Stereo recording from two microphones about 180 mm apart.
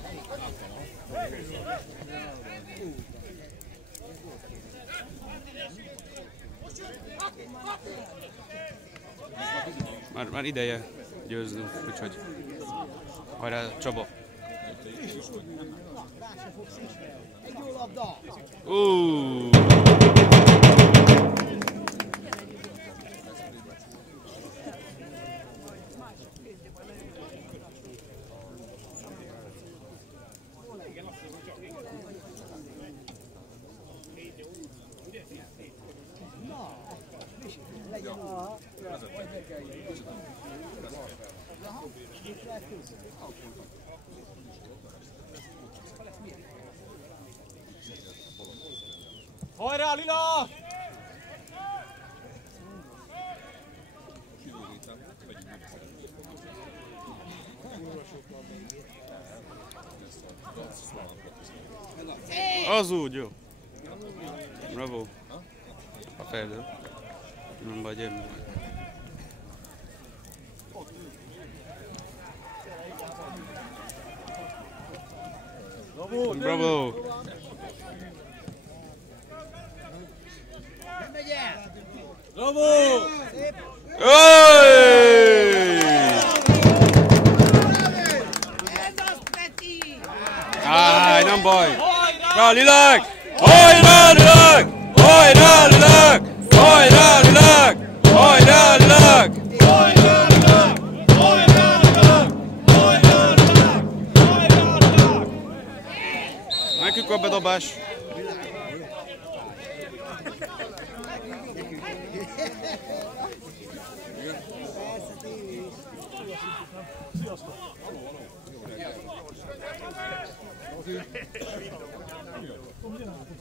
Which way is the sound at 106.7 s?
Centre (ahead or behind).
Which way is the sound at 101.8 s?
30° left (ahead or behind).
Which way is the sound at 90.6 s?
Centre (ahead or behind).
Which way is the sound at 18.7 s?
Centre (ahead or behind).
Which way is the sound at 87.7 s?
60° left (ahead or behind).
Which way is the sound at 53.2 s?
30° left (ahead or behind).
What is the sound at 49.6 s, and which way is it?
A man's voice, 15° left (ahead or behind).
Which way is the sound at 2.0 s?
65° right (ahead or behind).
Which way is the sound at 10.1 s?
Centre (ahead or behind).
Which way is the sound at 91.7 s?
35° left (ahead or behind).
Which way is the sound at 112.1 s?
55° left (ahead or behind).